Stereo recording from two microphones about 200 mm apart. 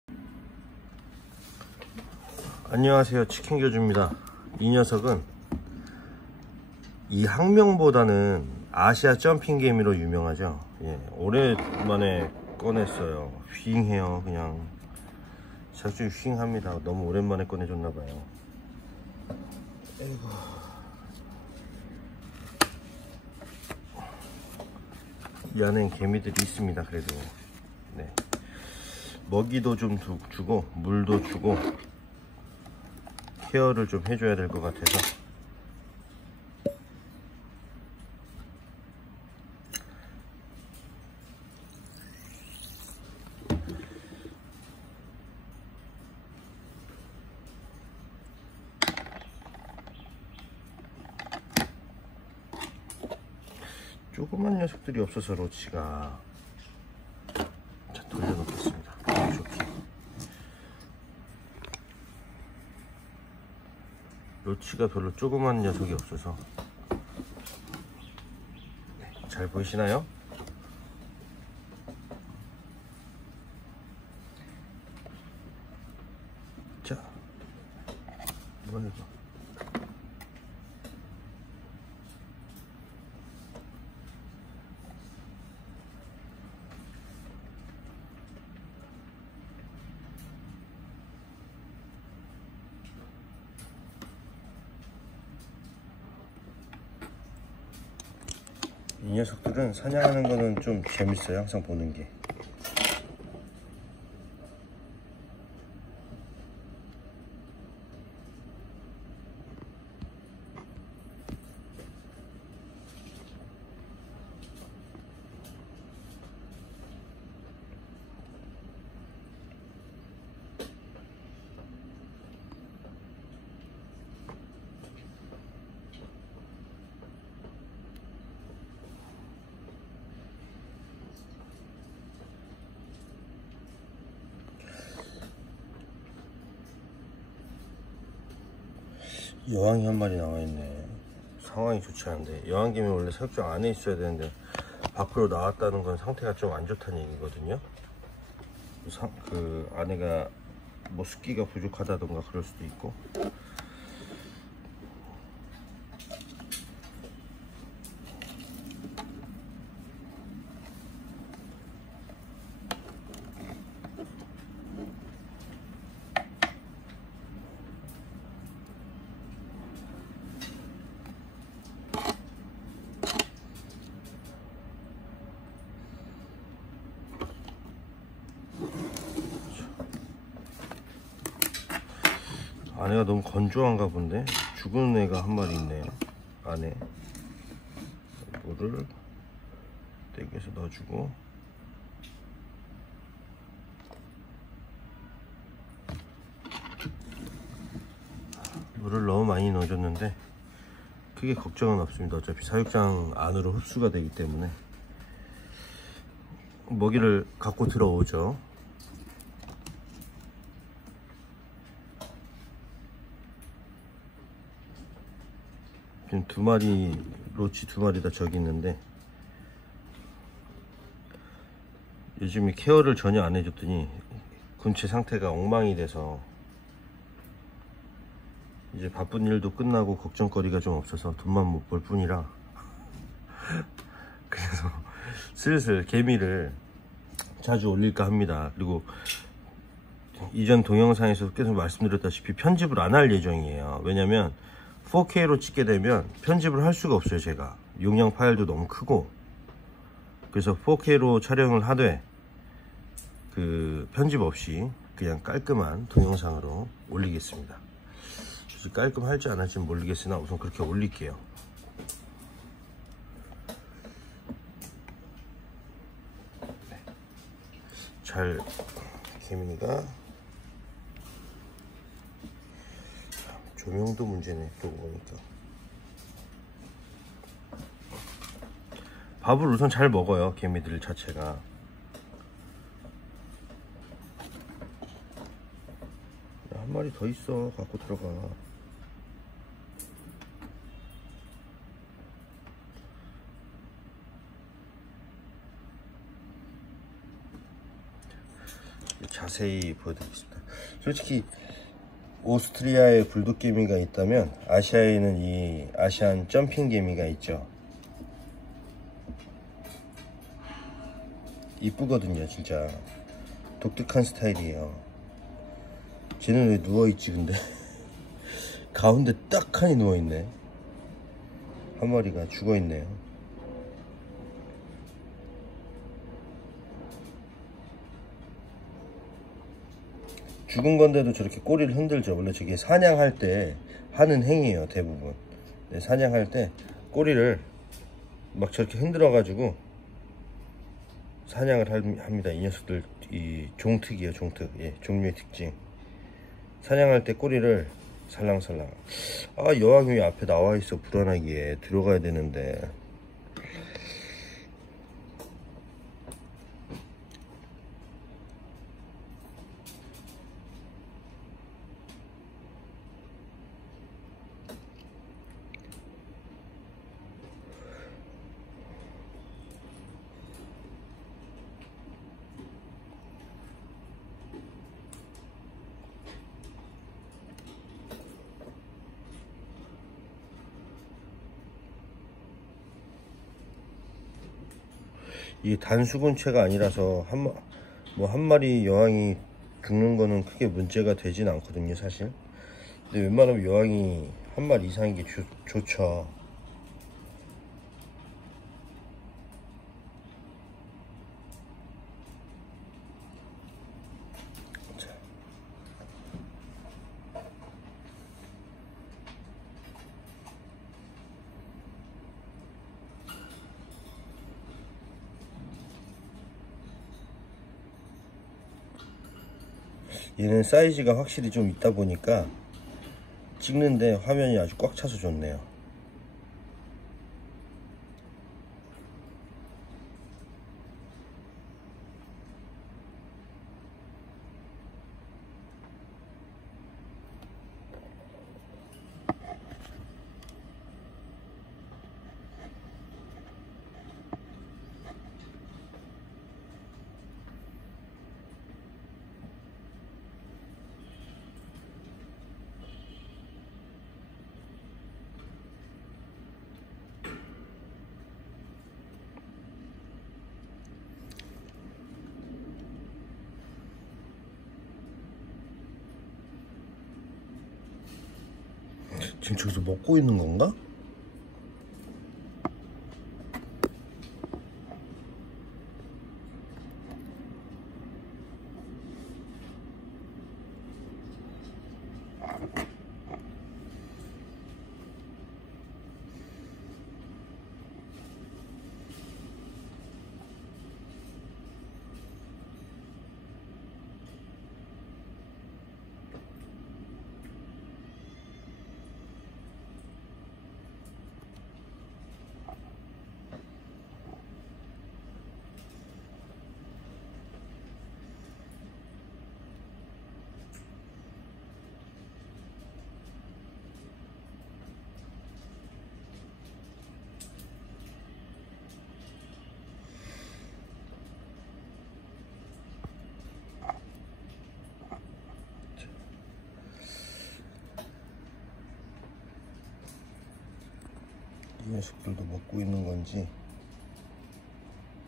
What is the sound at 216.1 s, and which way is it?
Speech, 15° right (ahead or behind).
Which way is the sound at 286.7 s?
10° right (ahead or behind).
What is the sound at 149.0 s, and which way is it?
Speech, 5° right (ahead or behind).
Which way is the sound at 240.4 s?
10° right (ahead or behind).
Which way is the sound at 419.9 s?
15° right (ahead or behind).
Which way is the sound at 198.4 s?
Centre (ahead or behind).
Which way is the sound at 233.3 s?
10° right (ahead or behind).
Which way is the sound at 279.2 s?
5° right (ahead or behind).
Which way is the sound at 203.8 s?
20° right (ahead or behind).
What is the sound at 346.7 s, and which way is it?
Speech, 5° right (ahead or behind).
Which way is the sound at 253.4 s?
5° right (ahead or behind).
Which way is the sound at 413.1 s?
30° left (ahead or behind).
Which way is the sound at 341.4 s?
5° right (ahead or behind).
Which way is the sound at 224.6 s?
5° right (ahead or behind).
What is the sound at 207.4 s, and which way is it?
Speech, 20° right (ahead or behind).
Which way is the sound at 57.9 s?
Centre (ahead or behind).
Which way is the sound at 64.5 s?
Centre (ahead or behind).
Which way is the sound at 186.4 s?
Centre (ahead or behind).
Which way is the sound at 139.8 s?
15° right (ahead or behind).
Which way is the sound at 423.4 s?
15° right (ahead or behind).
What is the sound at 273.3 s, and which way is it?
Speech, 20° right (ahead or behind).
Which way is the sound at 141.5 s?
10° right (ahead or behind).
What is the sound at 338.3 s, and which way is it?
Speech, centre (ahead or behind).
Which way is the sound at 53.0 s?
25° right (ahead or behind).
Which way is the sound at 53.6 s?
5° right (ahead or behind).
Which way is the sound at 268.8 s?
15° right (ahead or behind).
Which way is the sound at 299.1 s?
10° right (ahead or behind).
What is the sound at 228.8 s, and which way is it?
Speech, 5° right (ahead or behind).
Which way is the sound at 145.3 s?
10° right (ahead or behind).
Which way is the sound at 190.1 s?
Centre (ahead or behind).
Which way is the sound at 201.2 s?
10° right (ahead or behind).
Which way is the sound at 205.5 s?
15° right (ahead or behind).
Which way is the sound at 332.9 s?
20° right (ahead or behind).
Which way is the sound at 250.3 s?
15° right (ahead or behind).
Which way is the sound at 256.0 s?
30° right (ahead or behind).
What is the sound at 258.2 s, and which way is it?
Speech, 25° right (ahead or behind).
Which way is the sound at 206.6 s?
5° right (ahead or behind).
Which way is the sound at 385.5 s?
10° right (ahead or behind).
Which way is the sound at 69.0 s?
10° right (ahead or behind).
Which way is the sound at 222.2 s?
5° right (ahead or behind).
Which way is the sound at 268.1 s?
5° right (ahead or behind).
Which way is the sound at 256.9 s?
15° right (ahead or behind).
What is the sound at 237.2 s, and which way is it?
Speech, 25° right (ahead or behind).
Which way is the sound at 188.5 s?
5° left (ahead or behind).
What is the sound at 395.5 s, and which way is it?
Speech, 5° right (ahead or behind).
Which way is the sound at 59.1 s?
10° right (ahead or behind).